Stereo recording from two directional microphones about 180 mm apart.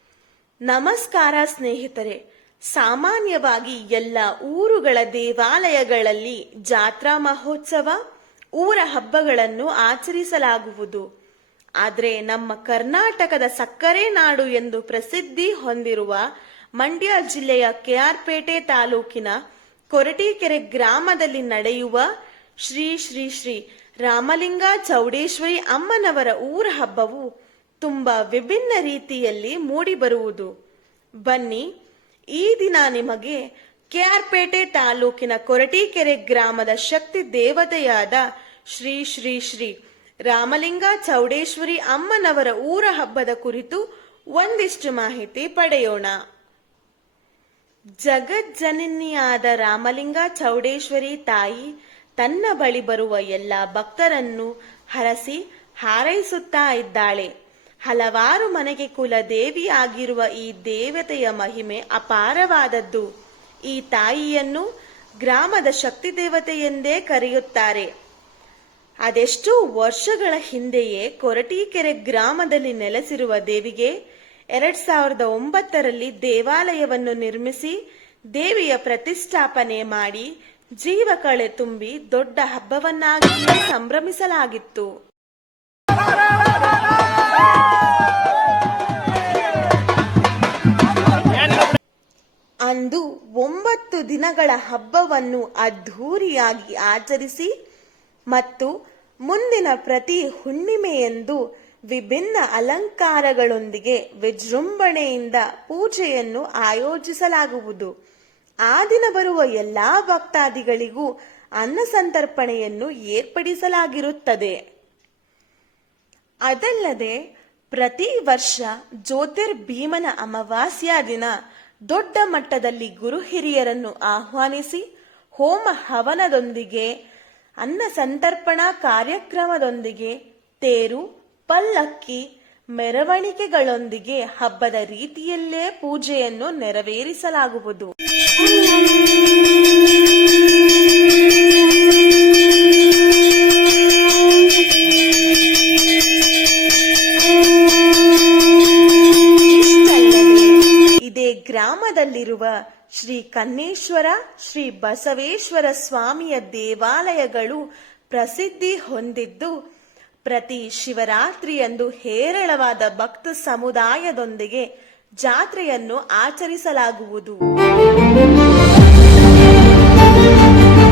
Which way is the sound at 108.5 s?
35° right (ahead or behind).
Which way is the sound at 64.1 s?
35° right (ahead or behind).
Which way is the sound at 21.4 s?
30° right (ahead or behind).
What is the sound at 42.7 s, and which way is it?
A woman's voice, 35° right (ahead or behind).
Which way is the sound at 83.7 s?
35° right (ahead or behind).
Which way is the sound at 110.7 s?
15° right (ahead or behind).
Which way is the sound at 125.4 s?
10° right (ahead or behind).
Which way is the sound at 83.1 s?
Centre (ahead or behind).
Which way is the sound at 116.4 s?
25° right (ahead or behind).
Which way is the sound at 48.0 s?
35° right (ahead or behind).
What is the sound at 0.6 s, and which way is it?
A woman's voice, 30° right (ahead or behind).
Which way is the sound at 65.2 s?
35° right (ahead or behind).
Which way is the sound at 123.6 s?
15° right (ahead or behind).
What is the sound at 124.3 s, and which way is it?
A woman's voice, 30° right (ahead or behind).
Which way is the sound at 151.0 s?
35° right (ahead or behind).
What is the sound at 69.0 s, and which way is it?
A woman's voice, 35° right (ahead or behind).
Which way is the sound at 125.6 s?
30° right (ahead or behind).